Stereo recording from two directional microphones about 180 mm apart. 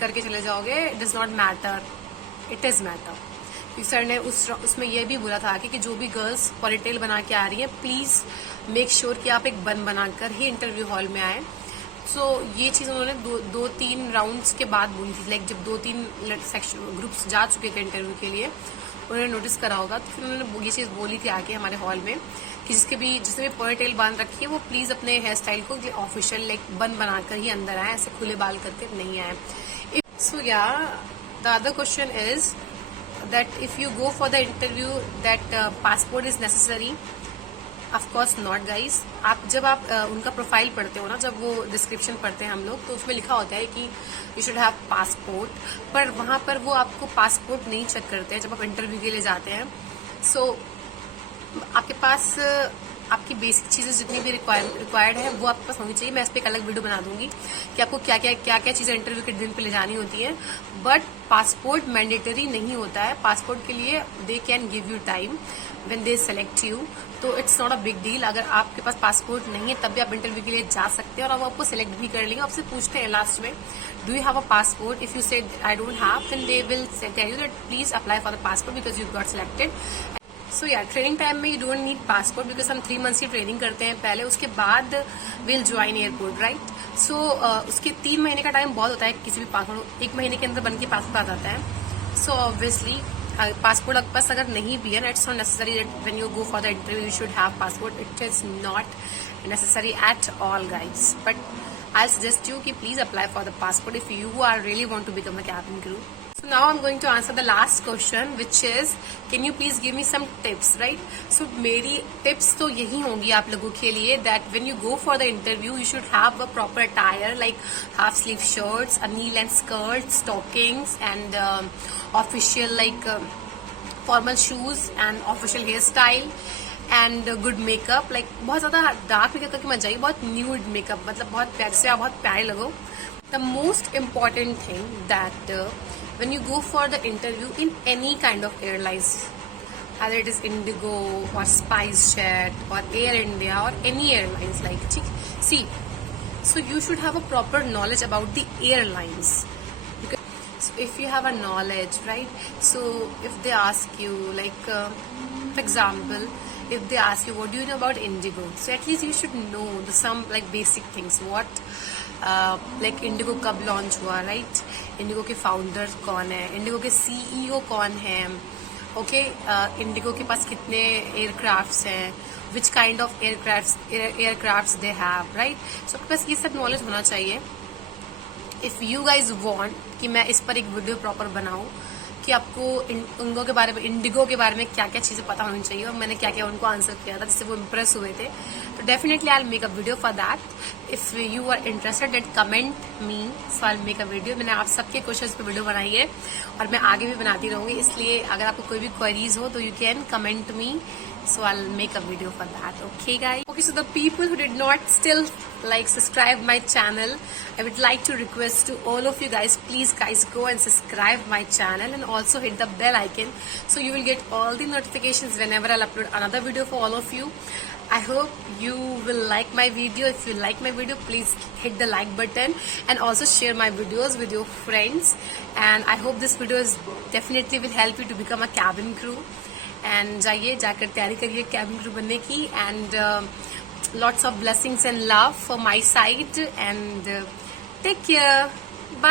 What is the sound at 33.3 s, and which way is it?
Speech, 20° left (ahead or behind).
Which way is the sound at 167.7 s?
15° left (ahead or behind).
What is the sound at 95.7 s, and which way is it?
A woman's voice, 15° left (ahead or behind).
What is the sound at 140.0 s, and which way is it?
A woman's voice, 20° left (ahead or behind).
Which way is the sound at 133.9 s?
20° left (ahead or behind).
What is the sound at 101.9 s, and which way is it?
A woman's voice, 15° left (ahead or behind).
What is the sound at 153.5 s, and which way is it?
A woman's voice, 15° left (ahead or behind).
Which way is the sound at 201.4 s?
10° left (ahead or behind).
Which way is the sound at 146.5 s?
20° left (ahead or behind).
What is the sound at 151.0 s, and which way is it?
A woman's voice, 15° left (ahead or behind).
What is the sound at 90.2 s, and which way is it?
A woman's voice, 15° left (ahead or behind).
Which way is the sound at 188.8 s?
10° left (ahead or behind).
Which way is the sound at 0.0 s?
15° left (ahead or behind).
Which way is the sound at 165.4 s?
10° left (ahead or behind).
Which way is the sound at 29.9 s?
15° left (ahead or behind).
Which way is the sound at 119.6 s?
15° left (ahead or behind).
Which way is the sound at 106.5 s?
20° left (ahead or behind).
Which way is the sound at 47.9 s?
15° left (ahead or behind).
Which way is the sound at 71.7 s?
15° left (ahead or behind).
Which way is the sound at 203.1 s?
10° left (ahead or behind).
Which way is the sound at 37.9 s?
15° left (ahead or behind).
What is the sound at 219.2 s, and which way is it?
A woman's voice, 15° left (ahead or behind).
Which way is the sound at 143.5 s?
20° left (ahead or behind).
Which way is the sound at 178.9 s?
15° left (ahead or behind).